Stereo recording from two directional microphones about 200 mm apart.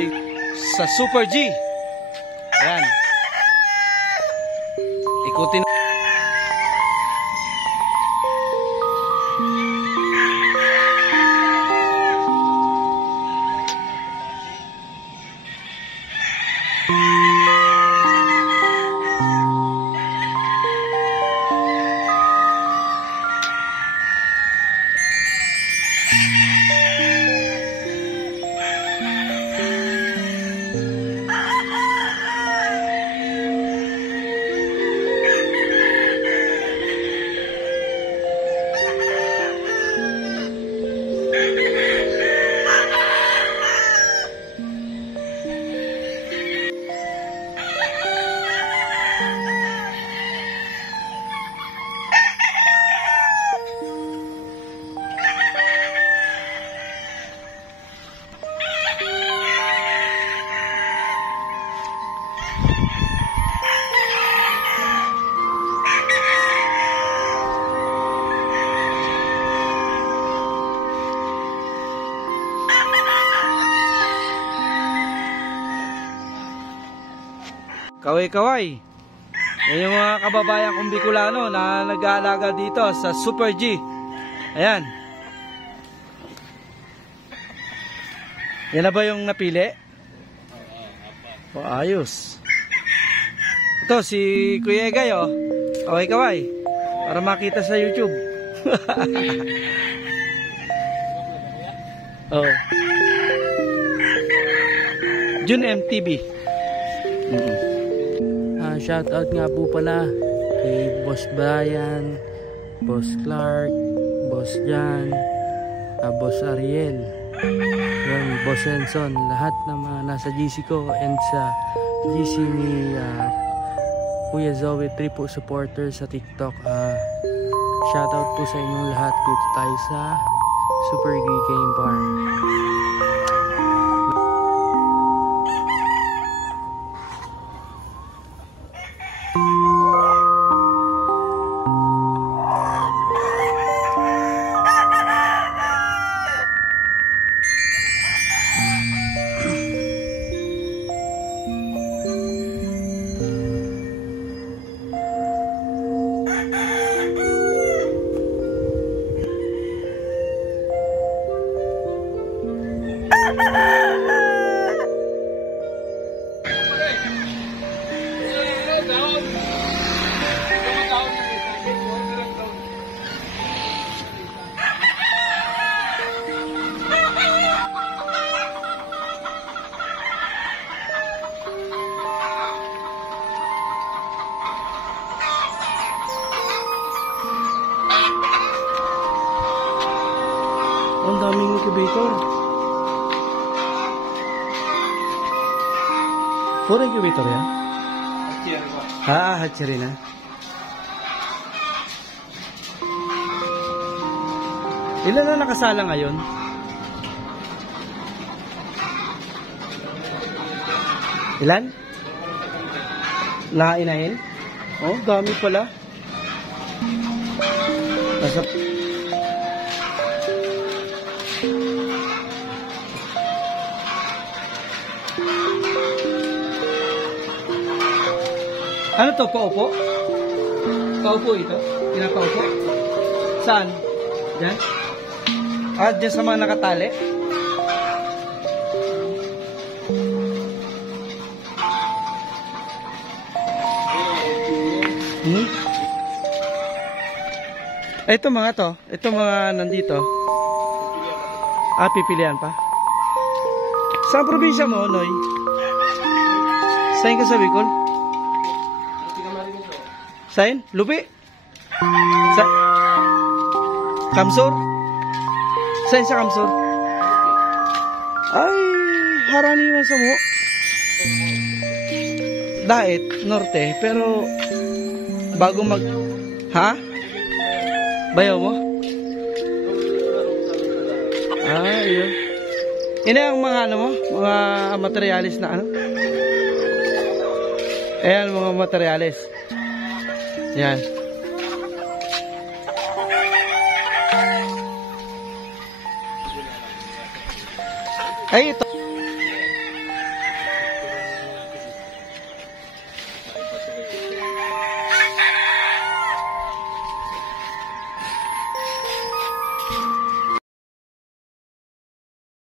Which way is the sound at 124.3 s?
Centre (ahead or behind).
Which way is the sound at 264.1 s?
Centre (ahead or behind).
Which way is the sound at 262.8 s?
5° left (ahead or behind).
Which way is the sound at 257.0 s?
Centre (ahead or behind).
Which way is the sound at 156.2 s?
25° right (ahead or behind).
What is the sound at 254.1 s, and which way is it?
Speech, 15° left (ahead or behind).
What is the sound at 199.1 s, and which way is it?
Music, 15° right (ahead or behind).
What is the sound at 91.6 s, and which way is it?
Speech, centre (ahead or behind).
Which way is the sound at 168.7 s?
45° left (ahead or behind).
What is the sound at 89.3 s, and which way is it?
Speech, centre (ahead or behind).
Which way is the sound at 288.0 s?
Centre (ahead or behind).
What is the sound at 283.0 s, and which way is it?
Speech, centre (ahead or behind).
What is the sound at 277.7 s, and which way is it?
Music, 5° left (ahead or behind).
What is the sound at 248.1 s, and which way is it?
Speech, 15° left (ahead or behind).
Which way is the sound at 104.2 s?
55° left (ahead or behind).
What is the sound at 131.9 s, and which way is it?
Speech, 15° right (ahead or behind).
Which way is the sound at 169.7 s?
15° left (ahead or behind).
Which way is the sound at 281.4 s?
Centre (ahead or behind).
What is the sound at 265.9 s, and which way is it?
Speech, 5° left (ahead or behind).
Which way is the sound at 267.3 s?
Centre (ahead or behind).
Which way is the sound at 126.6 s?
Centre (ahead or behind).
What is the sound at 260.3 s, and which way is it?
Speech, 5° right (ahead or behind).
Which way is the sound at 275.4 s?
Centre (ahead or behind).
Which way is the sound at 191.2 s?
10° right (ahead or behind).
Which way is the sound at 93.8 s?
Centre (ahead or behind).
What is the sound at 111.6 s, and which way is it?
Speech, 5° left (ahead or behind).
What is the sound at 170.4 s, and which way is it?
Music, 10° right (ahead or behind).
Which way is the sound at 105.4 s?
Centre (ahead or behind).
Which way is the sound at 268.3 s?
10° left (ahead or behind).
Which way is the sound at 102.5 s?
55° right (ahead or behind).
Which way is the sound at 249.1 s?
5° left (ahead or behind).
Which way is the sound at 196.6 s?
20° right (ahead or behind).